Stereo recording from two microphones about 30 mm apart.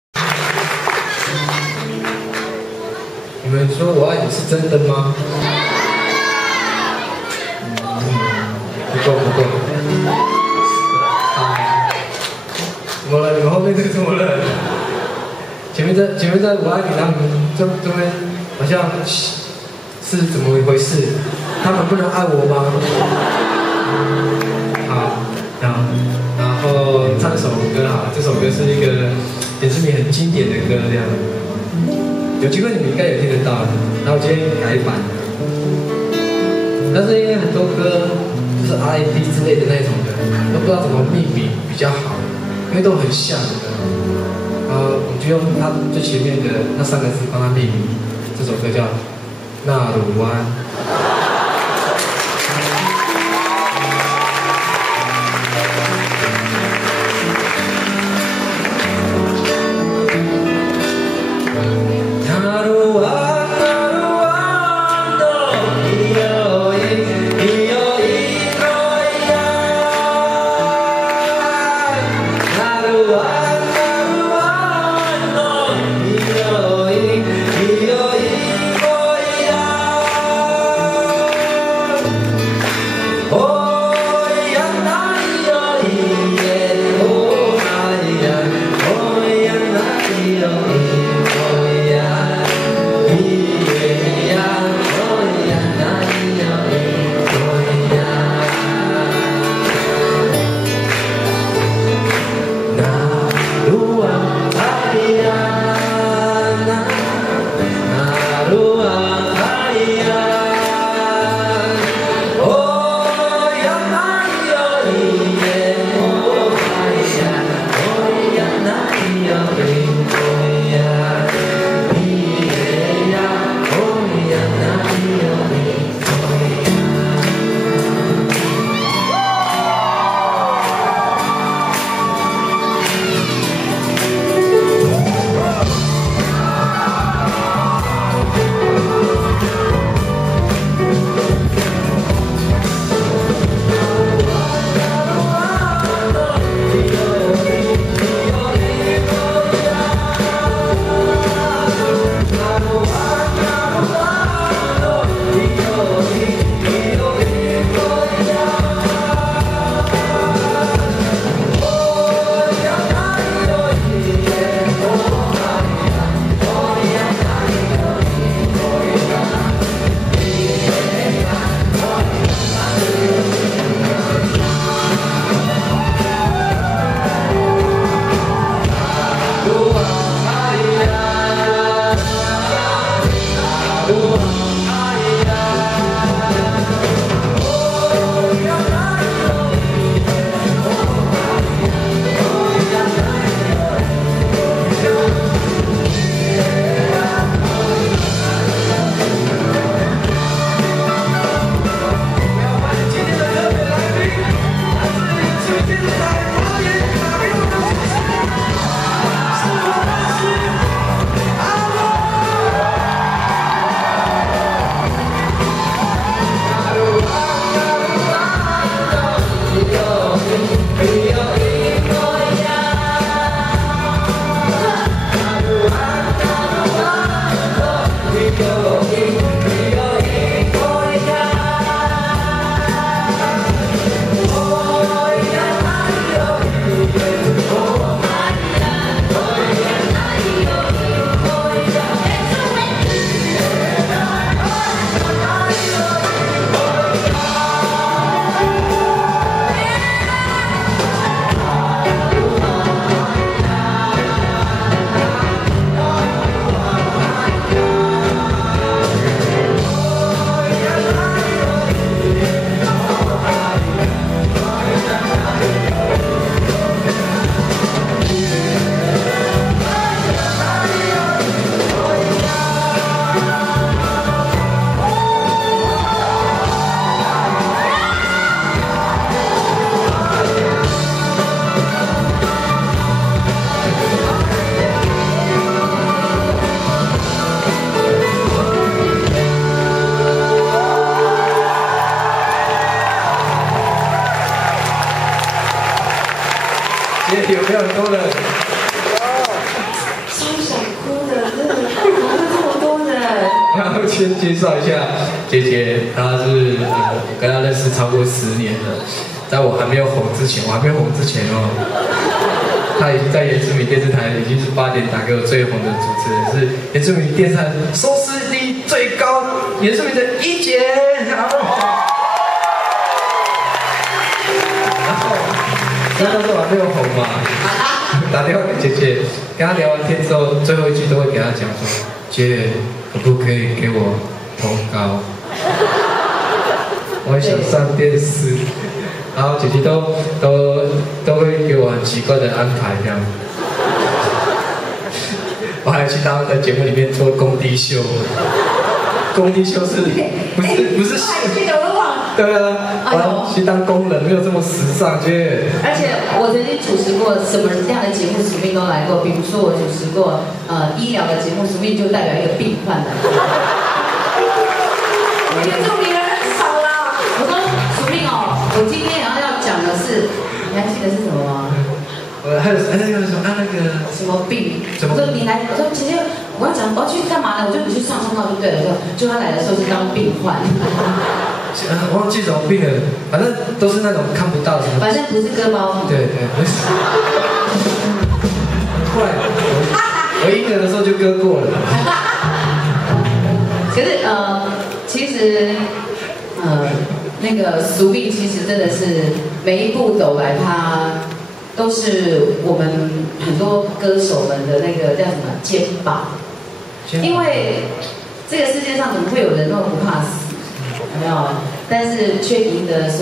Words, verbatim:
你们说我爱你是真的吗？嗯，不够不够。好，怎么了？你们后面这个怎么了？前面在前面在我爱你，他们这这边好像是怎么一回事？他们不能爱我吗？好，然后然后唱首歌好，这首歌是一个也是你很经典的歌，这样。有机会你们应该也听得到，然后我今天改版，但是因为很多歌就是 R and B 之类的那种的，都不知道怎么命名比较好，因为都很像的，然后我就用它最前面的那三个字帮它命名，这首歌叫《纳鲁湾》。 有没有很多人？超想哭的，真的，怎么会这么多人？然后先介绍一下姐姐，她是呃，我跟她认识超过十年了，在我还没有红之前，我还没有红之前哦，她已经在原住民电视台已经是八点档给我最红的主持人，是原住民电视台收视率最高原住民的一姐。那当时我还没有红嘛，打电话给姐姐，跟她聊完天之后，最后一句都会给她讲说：“姐，可不可以给我通告？我想上电视。”然后姐姐都都都会给我很奇怪的安排这样。我还去他们的节目里面做工地秀，工地秀是不是不是秀？对啊，我去当工人没有这么时尚，姐。而且我曾经主持过什么样的节目，署名都来过。比如说我主持过呃医疗的节目，署名就代表一个病患来。原住民人很少啦。我说署名哦，我今天然后要讲的是，你还记得是什么吗？我还有还有什么啊那个什么病？我说你来，我说姐姐，我要讲我要去干嘛呢？我就你去上通告就对了。就他来的时候是当病患。呃，忘记什么病了，反正都是那种看不到什么。反正不是割包皮。对对，不是。后来我我婴儿的时候就割过了。可是呃，其实呃，那个俗病其实真的是每一步走来，它都是我们很多歌手们的那个叫什么肩膀，因为这个世界上怎么会有人那么不怕死？有没有？但是却赢得。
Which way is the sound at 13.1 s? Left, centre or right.
Centre.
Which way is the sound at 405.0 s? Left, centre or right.
Centre.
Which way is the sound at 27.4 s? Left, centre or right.
Centre.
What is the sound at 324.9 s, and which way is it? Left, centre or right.
Music, centre.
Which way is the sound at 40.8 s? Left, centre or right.
Centre.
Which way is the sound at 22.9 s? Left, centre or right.
Centre.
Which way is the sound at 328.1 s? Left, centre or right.
Centre.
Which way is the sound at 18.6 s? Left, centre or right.
Centre.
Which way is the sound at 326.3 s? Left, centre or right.
Centre.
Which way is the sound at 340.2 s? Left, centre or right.
Right.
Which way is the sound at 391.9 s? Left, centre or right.
Centre.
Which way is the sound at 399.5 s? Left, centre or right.
Centre.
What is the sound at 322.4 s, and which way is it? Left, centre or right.
Crowd, centre.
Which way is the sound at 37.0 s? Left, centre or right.
Centre.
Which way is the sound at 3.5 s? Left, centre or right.
Centre.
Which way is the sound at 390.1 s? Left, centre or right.
Centre.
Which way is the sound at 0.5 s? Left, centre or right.
Centre.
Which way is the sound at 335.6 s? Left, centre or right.
Centre.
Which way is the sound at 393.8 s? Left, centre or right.
Centre.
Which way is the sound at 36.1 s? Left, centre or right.
Centre.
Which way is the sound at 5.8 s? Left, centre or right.
Centre.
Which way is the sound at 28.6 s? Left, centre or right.
Centre.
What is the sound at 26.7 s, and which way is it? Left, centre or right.
Mantra, centre.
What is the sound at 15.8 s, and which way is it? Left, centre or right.
A man's voice, centre.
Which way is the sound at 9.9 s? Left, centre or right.
Centre.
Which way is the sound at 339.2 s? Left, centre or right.
Centre.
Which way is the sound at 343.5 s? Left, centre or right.
Left.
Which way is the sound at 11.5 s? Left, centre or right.
Centre.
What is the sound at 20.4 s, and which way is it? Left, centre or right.
Speech, centre.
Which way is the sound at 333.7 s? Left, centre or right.
Centre.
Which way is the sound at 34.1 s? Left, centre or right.
Centre.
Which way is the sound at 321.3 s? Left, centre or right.
Centre.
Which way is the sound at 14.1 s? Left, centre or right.
Centre.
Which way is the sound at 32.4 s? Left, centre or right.
Centre.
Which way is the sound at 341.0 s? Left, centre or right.
Centre.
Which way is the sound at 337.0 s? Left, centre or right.
Centre.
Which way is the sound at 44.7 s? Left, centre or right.
Centre.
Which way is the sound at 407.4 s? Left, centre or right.
Centre.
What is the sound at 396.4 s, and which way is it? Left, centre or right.
A woman's voice, centre.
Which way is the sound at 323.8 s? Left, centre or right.
Centre.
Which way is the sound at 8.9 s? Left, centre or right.
Centre.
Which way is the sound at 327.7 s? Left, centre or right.
Centre.